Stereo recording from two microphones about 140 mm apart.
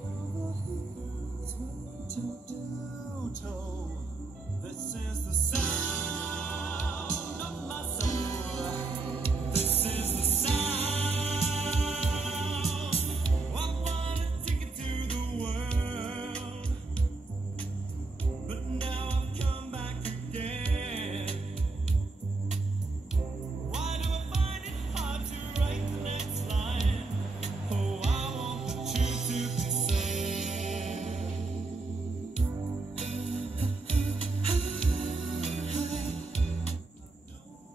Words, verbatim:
This is the sound of my soul. This is the sound. I wanna take it to the world, but now I've come back again. Why do I find it hard to write the next line? Oh, I want the truth to be said.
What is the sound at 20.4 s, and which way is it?
Music, 50° right (ahead or behind).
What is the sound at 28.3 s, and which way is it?
Music, 5° right (ahead or behind).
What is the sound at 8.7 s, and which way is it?
Music, 35° right (ahead or behind).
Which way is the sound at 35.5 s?
55° right (ahead or behind).